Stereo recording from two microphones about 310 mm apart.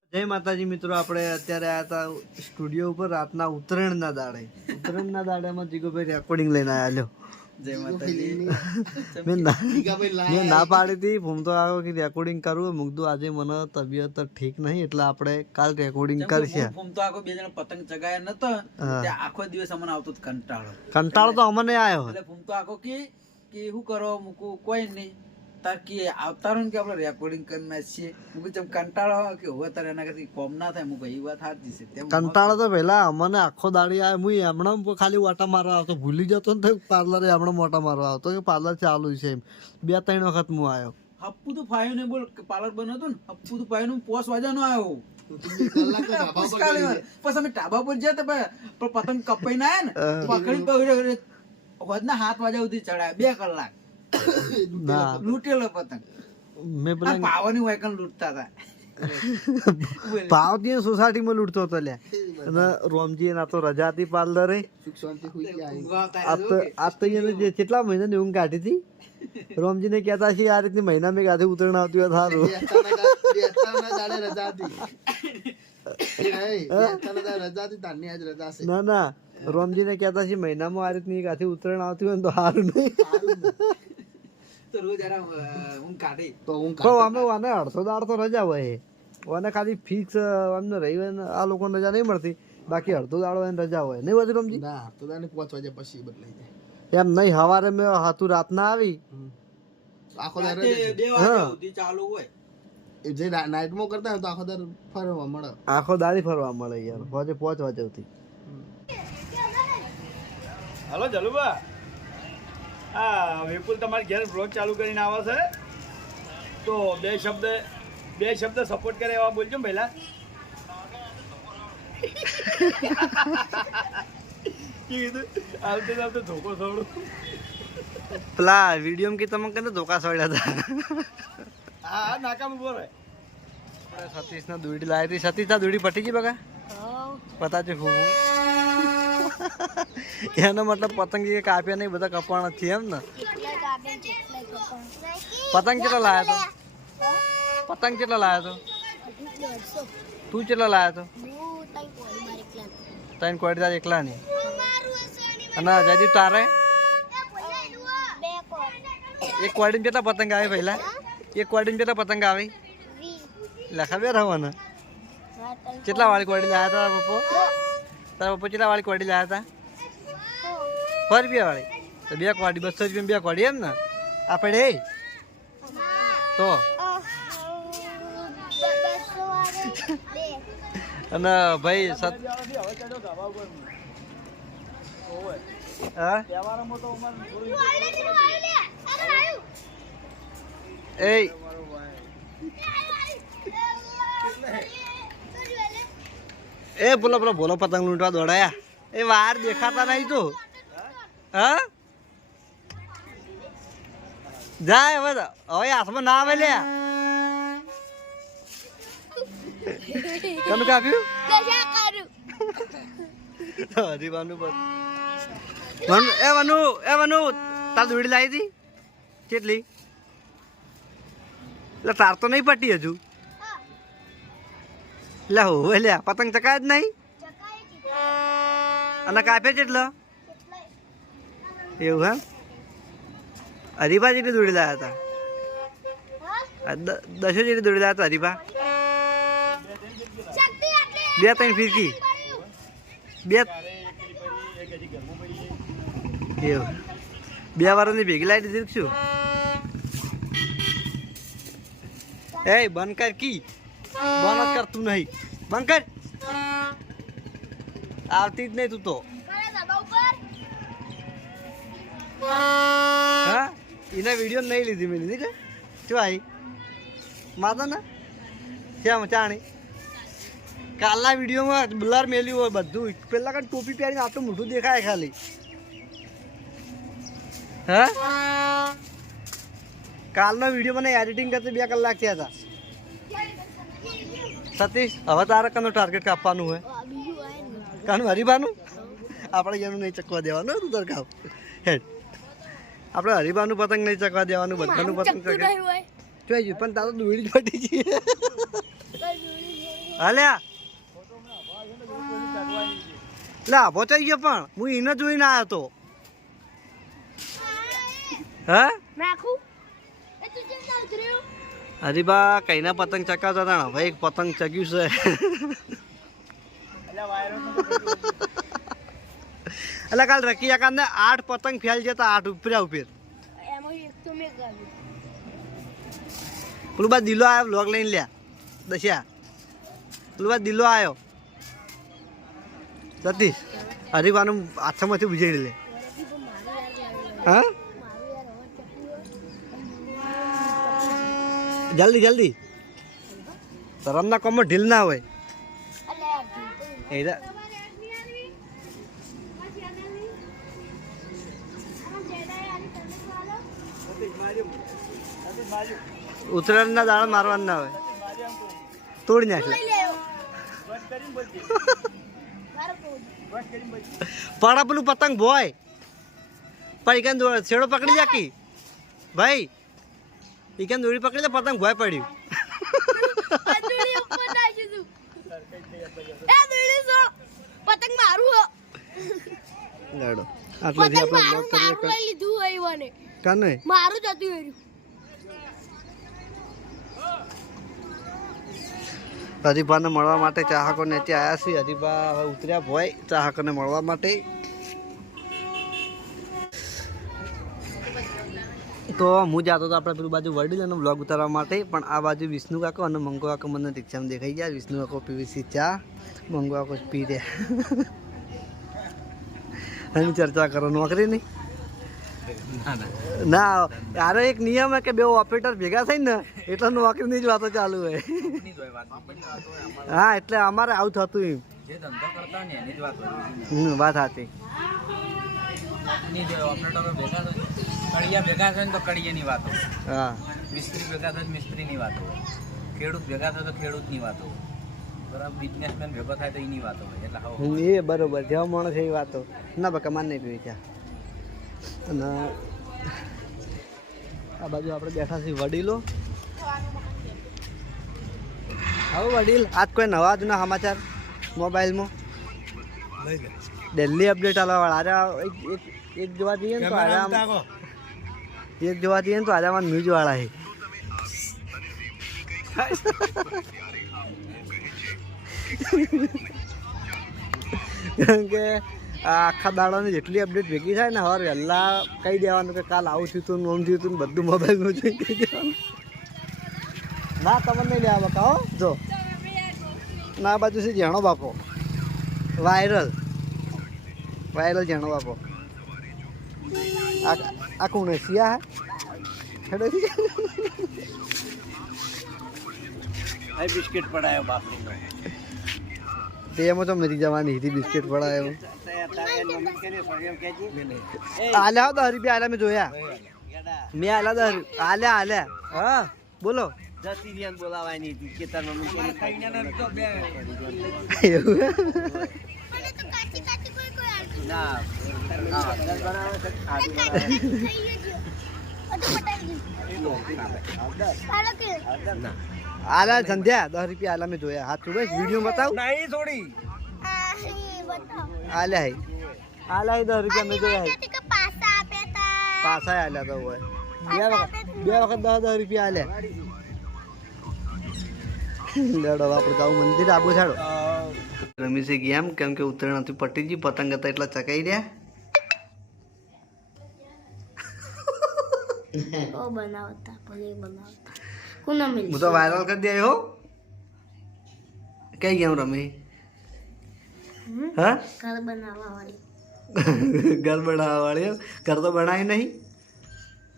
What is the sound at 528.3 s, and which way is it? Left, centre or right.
A man's voice, centre.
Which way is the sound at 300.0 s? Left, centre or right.
Centre.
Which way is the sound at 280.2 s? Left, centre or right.
Centre.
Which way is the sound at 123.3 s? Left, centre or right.
Centre.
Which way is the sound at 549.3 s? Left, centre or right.
Centre.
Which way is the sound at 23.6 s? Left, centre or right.
Centre.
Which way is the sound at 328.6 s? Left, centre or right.
Centre.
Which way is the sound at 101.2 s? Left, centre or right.
Centre.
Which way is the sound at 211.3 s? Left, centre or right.
Centre.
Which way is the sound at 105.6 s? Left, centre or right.
Centre.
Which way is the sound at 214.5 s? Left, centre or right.
Left.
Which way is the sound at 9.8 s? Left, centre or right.
Right.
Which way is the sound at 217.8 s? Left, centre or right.
Centre.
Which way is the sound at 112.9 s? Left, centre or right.
Centre.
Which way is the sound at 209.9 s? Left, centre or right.
Centre.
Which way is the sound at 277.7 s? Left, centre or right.
Centre.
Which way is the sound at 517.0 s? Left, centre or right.
Left.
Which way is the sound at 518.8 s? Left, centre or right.
Centre.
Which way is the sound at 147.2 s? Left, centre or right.
Right.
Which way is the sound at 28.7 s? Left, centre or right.
Centre.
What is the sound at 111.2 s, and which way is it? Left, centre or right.
Speech, centre.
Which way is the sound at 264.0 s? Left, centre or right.
Centre.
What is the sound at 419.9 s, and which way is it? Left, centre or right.
Speech, centre.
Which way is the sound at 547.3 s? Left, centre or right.
Centre.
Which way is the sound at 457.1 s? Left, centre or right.
Left.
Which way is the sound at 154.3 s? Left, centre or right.
Right.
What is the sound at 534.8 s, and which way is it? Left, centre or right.
Speech, centre.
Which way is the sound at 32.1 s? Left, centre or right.
Centre.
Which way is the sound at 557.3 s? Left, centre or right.
Centre.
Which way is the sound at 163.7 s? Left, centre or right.
Centre.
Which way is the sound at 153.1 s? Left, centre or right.
Centre.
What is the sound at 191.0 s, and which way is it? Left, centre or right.
A man's voice, centre.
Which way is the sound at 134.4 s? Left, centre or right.
Centre.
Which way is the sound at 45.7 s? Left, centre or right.
Right.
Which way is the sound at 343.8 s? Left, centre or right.
Centre.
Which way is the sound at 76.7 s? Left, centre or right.
Centre.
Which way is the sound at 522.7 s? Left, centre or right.
Centre.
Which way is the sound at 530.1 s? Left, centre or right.
Centre.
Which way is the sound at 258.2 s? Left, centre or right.
Centre.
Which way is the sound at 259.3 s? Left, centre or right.
Centre.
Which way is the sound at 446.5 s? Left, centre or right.
Centre.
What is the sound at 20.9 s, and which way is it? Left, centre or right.
A man's voice, centre.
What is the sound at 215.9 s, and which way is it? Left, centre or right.
Speech, centre.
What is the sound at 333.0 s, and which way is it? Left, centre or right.
A man's voice, centre.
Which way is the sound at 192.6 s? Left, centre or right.
Right.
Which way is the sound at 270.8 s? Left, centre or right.
Centre.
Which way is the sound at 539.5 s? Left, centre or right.
Right.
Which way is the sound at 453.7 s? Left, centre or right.
Centre.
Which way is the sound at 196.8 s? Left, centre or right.
Centre.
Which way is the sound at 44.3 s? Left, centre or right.
Centre.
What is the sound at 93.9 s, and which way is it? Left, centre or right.
Speech, centre.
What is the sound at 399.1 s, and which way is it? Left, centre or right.
Speech, centre.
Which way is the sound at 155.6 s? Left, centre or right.
Centre.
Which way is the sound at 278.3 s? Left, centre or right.
Centre.